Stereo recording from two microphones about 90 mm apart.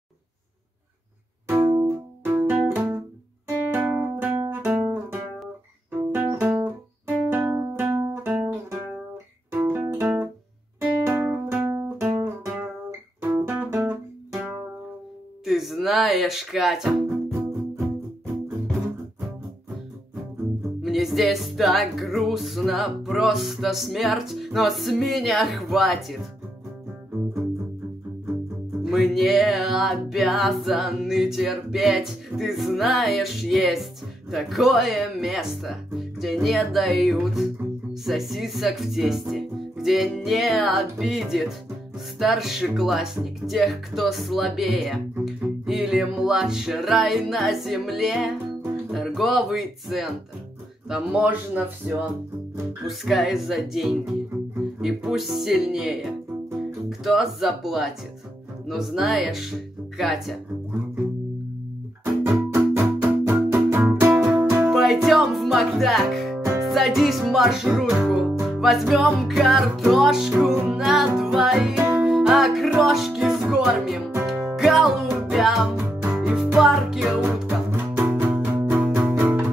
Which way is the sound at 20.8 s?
Centre (ahead or behind).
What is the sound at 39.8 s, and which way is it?
Speech, centre (ahead or behind).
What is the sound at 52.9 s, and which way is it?
Speech, centre (ahead or behind).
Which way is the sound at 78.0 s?
20° right (ahead or behind).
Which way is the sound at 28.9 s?
Centre (ahead or behind).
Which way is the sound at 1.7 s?
30° right (ahead or behind).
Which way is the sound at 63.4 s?
25° right (ahead or behind).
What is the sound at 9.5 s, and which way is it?
Music, 25° right (ahead or behind).